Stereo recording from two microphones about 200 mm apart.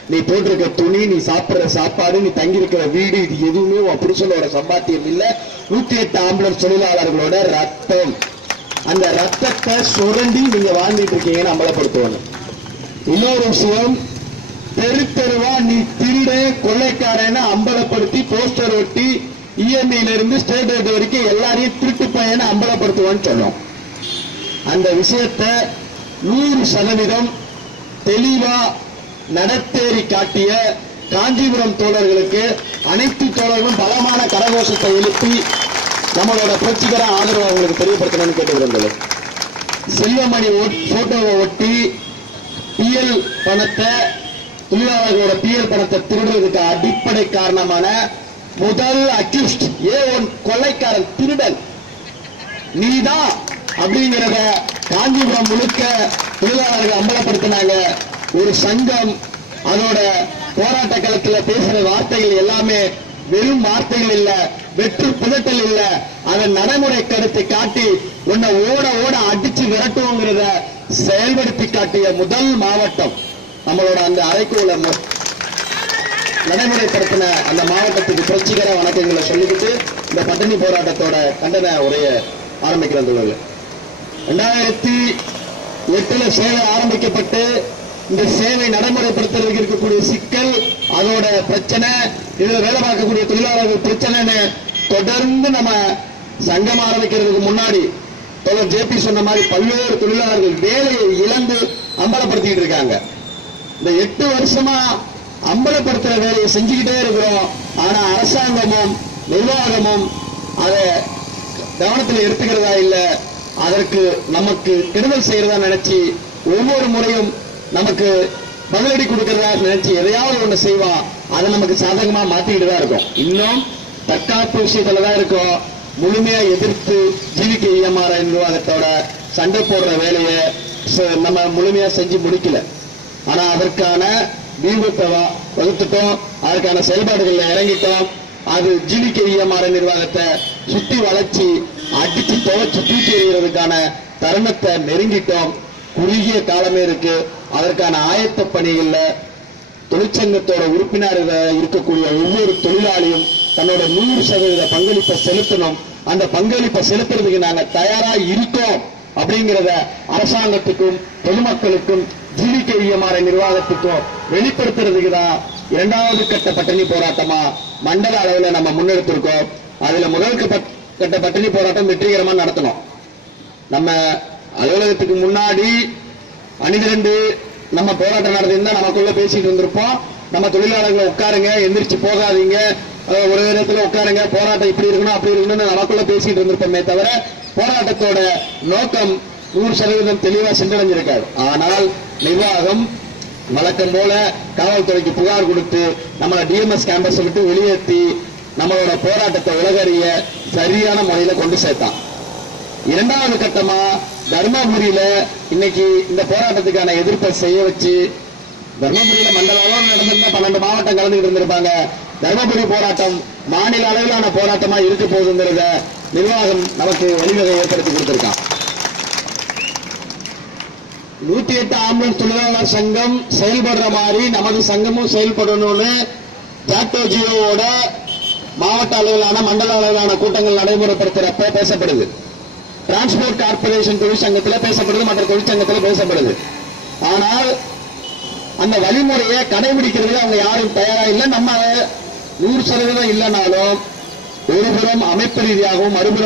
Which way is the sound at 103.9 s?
55° right (ahead or behind).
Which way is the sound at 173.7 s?
60° right (ahead or behind).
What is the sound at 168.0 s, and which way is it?
Speech, 55° right (ahead or behind).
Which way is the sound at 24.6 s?
55° right (ahead or behind).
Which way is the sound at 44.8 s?
55° right (ahead or behind).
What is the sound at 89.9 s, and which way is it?
A man's voice, 55° right (ahead or behind).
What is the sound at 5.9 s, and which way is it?
A man's voice, 55° right (ahead or behind).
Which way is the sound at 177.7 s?
60° right (ahead or behind).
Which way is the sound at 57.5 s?
50° right (ahead or behind).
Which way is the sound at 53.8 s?
55° right (ahead or behind).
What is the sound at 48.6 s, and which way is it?
A man's voice, 55° right (ahead or behind).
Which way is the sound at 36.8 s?
30° right (ahead or behind).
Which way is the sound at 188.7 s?
55° right (ahead or behind).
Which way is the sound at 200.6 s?
55° right (ahead or behind).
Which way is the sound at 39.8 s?
55° right (ahead or behind).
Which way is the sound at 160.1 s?
40° right (ahead or behind).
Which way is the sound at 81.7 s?
55° right (ahead or behind).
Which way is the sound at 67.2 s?
55° right (ahead or behind).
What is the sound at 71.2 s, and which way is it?
Speech, 55° right (ahead or behind).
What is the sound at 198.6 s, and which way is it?
A man's voice, 60° right (ahead or behind).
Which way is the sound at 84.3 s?
55° right (ahead or behind).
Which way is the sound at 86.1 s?
55° right (ahead or behind).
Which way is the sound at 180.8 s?
60° right (ahead or behind).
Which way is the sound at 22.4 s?
55° right (ahead or behind).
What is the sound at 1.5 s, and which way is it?
A man's voice, 55° right (ahead or behind).